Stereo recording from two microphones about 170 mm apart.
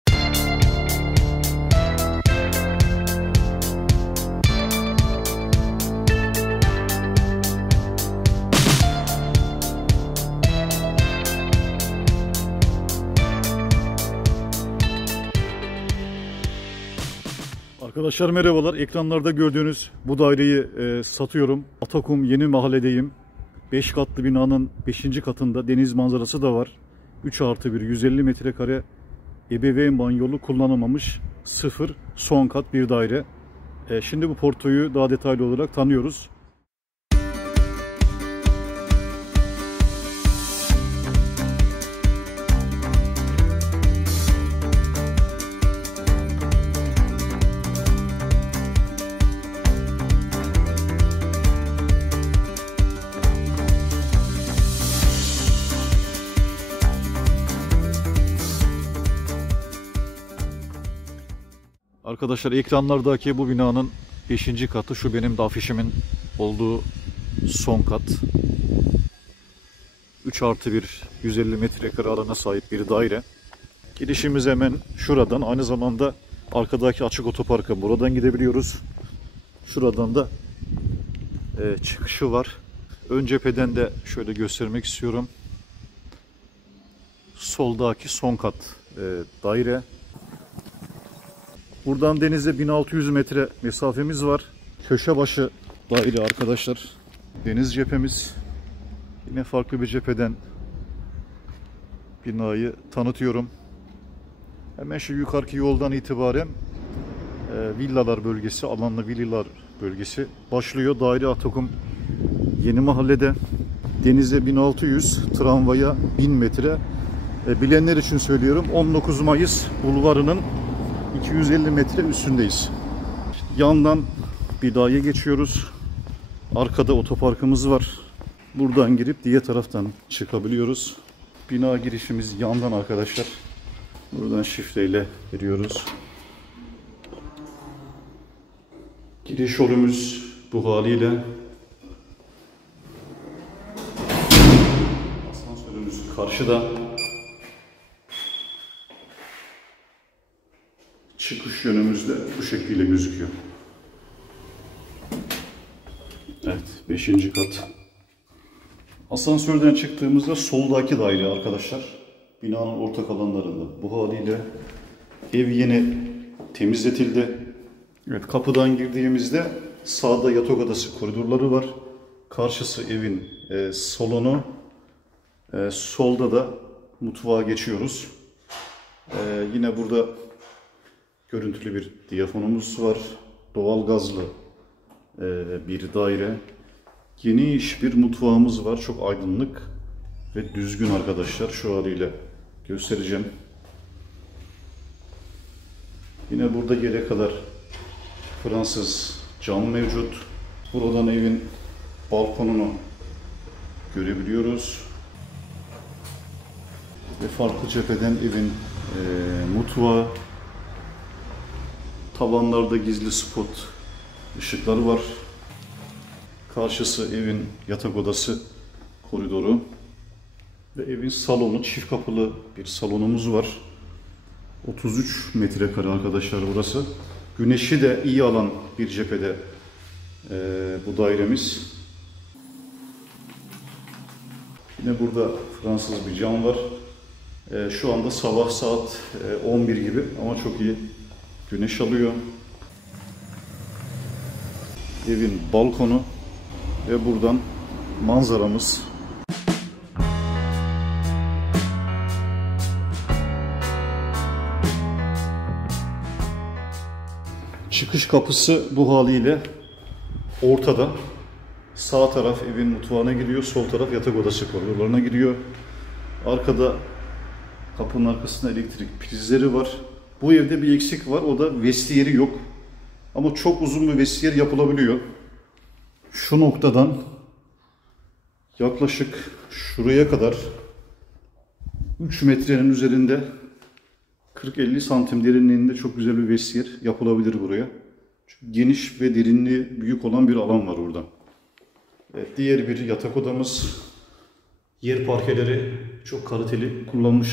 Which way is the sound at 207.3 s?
25° right (ahead or behind).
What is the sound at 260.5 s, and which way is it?
A man's voice, 5° left (ahead or behind).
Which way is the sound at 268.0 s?
10° right (ahead or behind).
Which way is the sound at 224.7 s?
15° right (ahead or behind).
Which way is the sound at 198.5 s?
5° right (ahead or behind).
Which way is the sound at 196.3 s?
10° right (ahead or behind).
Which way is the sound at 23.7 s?
10° left (ahead or behind).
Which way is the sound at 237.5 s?
5° right (ahead or behind).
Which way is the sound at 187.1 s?
5° right (ahead or behind).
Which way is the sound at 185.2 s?
10° right (ahead or behind).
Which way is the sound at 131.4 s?
10° right (ahead or behind).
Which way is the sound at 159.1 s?
15° right (ahead or behind).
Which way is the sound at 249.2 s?
Centre (ahead or behind).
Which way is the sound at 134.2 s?
15° right (ahead or behind).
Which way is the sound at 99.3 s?
5° left (ahead or behind).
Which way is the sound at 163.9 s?
10° right (ahead or behind).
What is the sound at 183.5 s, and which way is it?
A man's voice, 20° right (ahead or behind).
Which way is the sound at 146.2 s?
10° right (ahead or behind).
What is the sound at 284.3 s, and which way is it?
A man's voice, 10° left (ahead or behind).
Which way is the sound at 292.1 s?
Centre (ahead or behind).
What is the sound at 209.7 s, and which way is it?
Speech, 10° right (ahead or behind).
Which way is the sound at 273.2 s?
Centre (ahead or behind).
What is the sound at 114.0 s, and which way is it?
Speech, 20° right (ahead or behind).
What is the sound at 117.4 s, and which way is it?
Speech, 15° right (ahead or behind).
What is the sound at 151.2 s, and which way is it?
A man's voice, 10° right (ahead or behind).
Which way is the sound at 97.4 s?
Centre (ahead or behind).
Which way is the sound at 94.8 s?
25° right (ahead or behind).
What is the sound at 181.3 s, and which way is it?
Speech, 5° left (ahead or behind).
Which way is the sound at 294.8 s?
Centre (ahead or behind).